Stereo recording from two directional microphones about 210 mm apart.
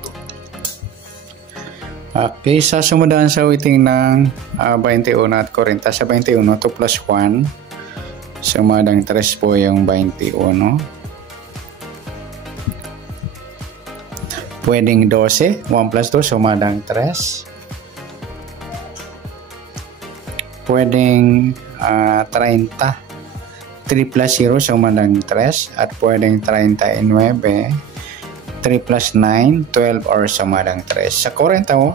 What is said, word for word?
Okay, sa sumudahan sa waiting ng uh, twenty-one at forty sa twenty-one, two plus one. Sumadang tres po yung twenty-one. Pwedeng twelve, one plus two, sumadang tres. Pwedeng uh, thirty, three plus zero, sumadang tres. At pwedeng thirty-nine, three plus nine, twelve or sumadang tres. Sa forty,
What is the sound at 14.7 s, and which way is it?
Speech, 40° right (ahead or behind).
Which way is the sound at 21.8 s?
35° right (ahead or behind).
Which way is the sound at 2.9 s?
40° right (ahead or behind).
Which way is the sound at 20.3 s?
35° right (ahead or behind).